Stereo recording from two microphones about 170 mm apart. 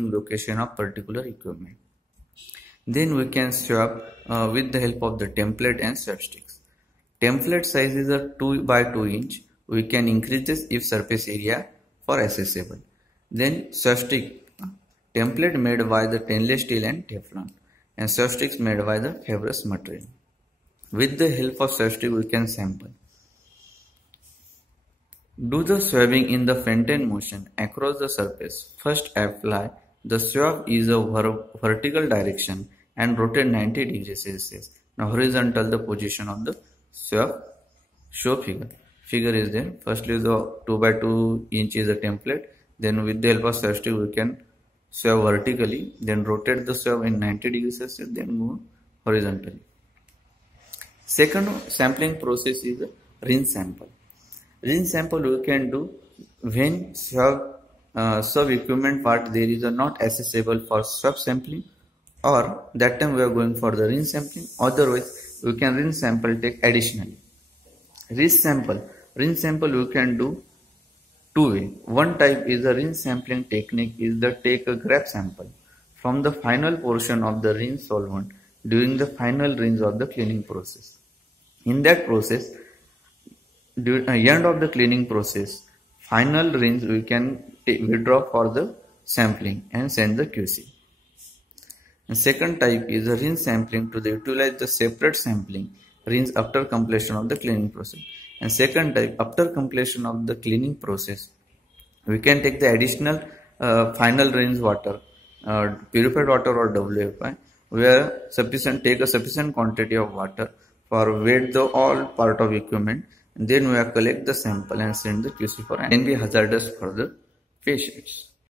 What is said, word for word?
location of particular equipment. Then we can swap uh, with the help of the template and swap sticks. Template size is a two by two inch. We can increase this if surface area for accessible. Then swap stick, template made by the stainless steel and Teflon, and swap sticks made by the fibrous material. With the help of swap stick we can sample. Do the swabbing in the front-end motion across the surface. First apply the swab is a vertical direction and rotate ninety degrees Celsius. Now horizontal the position of the swab. Show figure. Figure is there. Firstly the two by two inch is a template. Then with the help of swab stick we can swab vertically. Then rotate the swab in ninety degrees Celsius. Then move horizontally. Second sampling process is a rinse sample. Rinse sample we can do when swab uh, sub equipment part there is a not accessible for swab sampling, or that time we are going for the rinse sampling. Otherwise we can rinse sample take additionally. Rinse sample, rinse sample we can do two way. One type is the rinse sampling technique is the take a grab sample from the final portion of the rinse solvent during the final rinse of the cleaning process. In that process, during the end of the cleaning process, final rinse we can take, withdraw for the sampling and send the Q C. The second type is the rinse sampling to the utilize the separate sampling rinse after completion of the cleaning process. And second type, after completion of the cleaning process, we can take the additional uh, final rinse water, uh, purified water or W F I, where sufficient take a sufficient quantity of water for wet the all part of equipment. And then we have collect the sample and send the Q C for and can be hazardous for the patients.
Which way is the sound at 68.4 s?
15° right (ahead or behind).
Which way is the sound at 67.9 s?
20° right (ahead or behind).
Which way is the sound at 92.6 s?
20° right (ahead or behind).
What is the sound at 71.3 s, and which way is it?
A man's voice, 15° right (ahead or behind).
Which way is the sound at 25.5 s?
10° right (ahead or behind).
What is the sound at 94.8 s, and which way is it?
Speech, 15° right (ahead or behind).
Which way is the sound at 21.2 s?
10° right (ahead or behind).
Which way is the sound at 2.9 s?
15° right (ahead or behind).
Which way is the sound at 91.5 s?
20° right (ahead or behind).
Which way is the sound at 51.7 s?
25° right (ahead or behind).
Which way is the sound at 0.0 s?
10° right (ahead or behind).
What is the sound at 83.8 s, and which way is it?
Speech, 15° right (ahead or behind).